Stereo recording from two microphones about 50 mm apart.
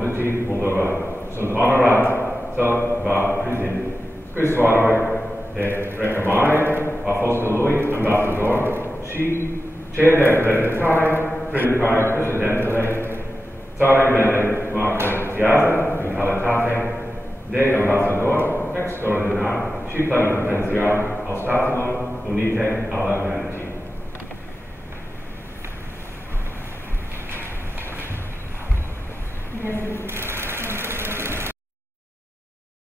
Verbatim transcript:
Nanti mundur, sunt onorat să vă prezint scrisoarea de reclamare a fostului ambasador și cea de acreditare prin care președintele țării mele mă acreditează în calitate de ambasador extraordinar și plenipotențiar al Statelor Unite ale Americii. Yes.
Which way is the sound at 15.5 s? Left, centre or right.
Left.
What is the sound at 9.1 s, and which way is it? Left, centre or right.
A man's voice, left.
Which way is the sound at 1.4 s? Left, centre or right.
Right.